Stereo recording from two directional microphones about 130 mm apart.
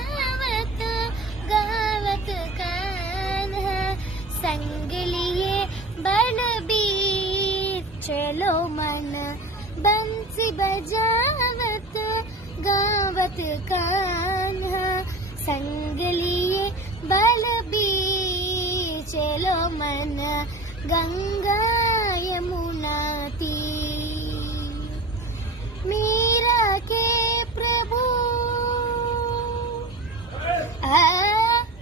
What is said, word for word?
गावत गावत कान्हा संग लिए बलबीर चलो मन बंसी बजावत गावत कान्हा संग लिए बलबीर चलो मन गंगा यमुना तीर मीरा के प्रभु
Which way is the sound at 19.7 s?
25° left (ahead or behind).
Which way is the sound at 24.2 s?
20° left (ahead or behind).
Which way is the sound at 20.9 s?
25° left (ahead or behind).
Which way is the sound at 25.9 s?
20° left (ahead or behind).